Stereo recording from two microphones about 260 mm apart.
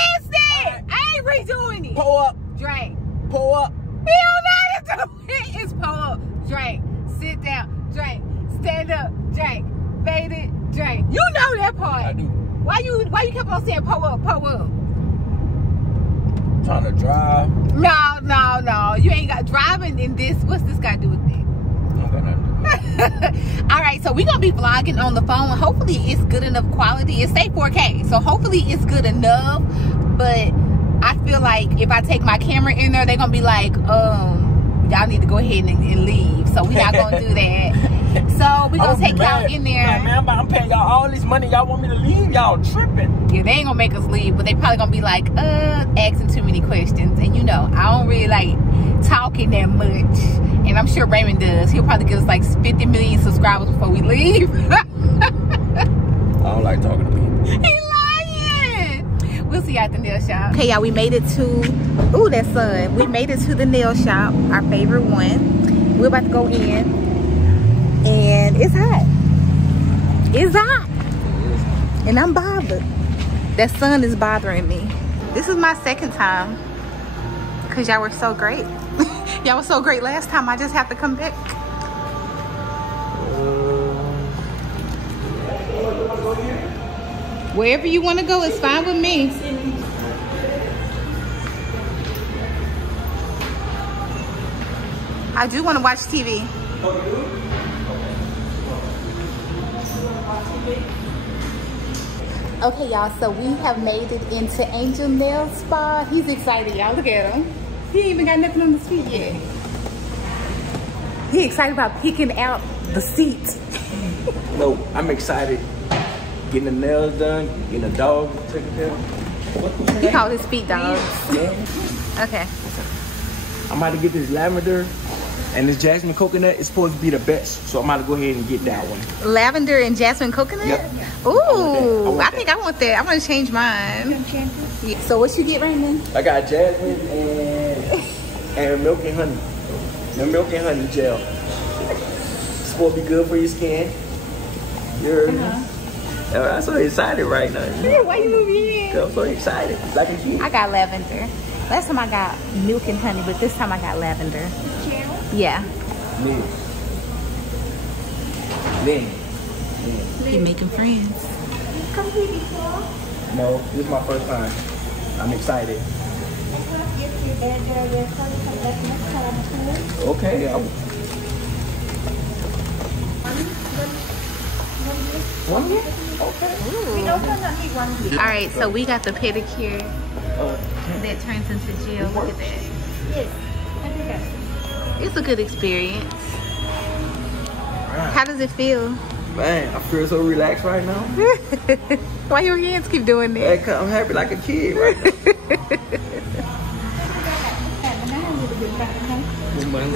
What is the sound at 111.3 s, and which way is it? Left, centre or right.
A woman's voice, centre.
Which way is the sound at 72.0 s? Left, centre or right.
Centre.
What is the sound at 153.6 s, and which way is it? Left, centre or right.
A woman's voice, centre.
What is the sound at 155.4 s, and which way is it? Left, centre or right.
Speech, centre.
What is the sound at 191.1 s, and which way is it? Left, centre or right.
Speech, centre.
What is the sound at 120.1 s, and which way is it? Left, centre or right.
A woman's voice, centre.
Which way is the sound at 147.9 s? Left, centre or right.
Left.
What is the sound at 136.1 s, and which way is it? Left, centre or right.
Speech, centre.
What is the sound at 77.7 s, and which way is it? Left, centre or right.
A woman's voice, centre.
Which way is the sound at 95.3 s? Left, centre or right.
Centre.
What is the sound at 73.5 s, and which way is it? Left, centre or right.
A woman's voice, centre.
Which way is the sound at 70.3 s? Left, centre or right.
Centre.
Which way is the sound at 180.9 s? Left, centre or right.
Centre.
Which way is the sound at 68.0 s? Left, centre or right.
Centre.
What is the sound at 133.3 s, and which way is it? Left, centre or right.
Speech, centre.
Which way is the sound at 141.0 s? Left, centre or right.
Centre.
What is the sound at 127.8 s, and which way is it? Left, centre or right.
Speech, centre.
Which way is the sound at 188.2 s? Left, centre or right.
Centre.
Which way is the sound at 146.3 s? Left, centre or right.
Centre.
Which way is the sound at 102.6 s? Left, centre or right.
Centre.